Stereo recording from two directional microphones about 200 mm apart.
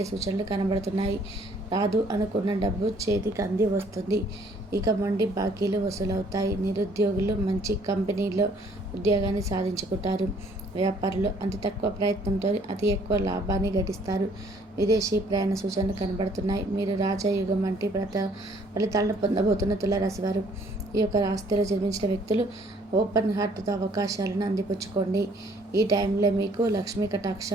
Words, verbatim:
సూచనలు కనబడుతున్నాయి. రాదు అనుకున్న డబ్బు చేతికి అంది వస్తుంది. ఇక మొండి బాకీలు వసూలవుతాయి. నిరుద్యోగులు మంచి కంపెనీలో ఉద్యోగాన్ని సాధించుకుంటారు. వ్యాపారులు అతి తక్కువ ప్రయత్నంతో అతి ఎక్కువ లాభాన్ని గడిస్తారు. విదేశీ ప్రయాణ సూచనలు కనబడుతున్నాయి. మీరు రాజయోగం వంటి వ్రత ఫలితాలను పొందబోతున్న తులారాశి వారు. ఈ యొక్క రాశిలో జన్మించిన వ్యక్తులు ఓపెన్ హార్ట్తో అవకాశాలను అందిపుచ్చుకోండి. ఈ టైంలో మీకు లక్ష్మీ కటాక్షం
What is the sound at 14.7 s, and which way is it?
Speech, 15° right (ahead or behind).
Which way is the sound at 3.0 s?
15° right (ahead or behind).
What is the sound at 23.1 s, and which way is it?
Speech, 15° right (ahead or behind).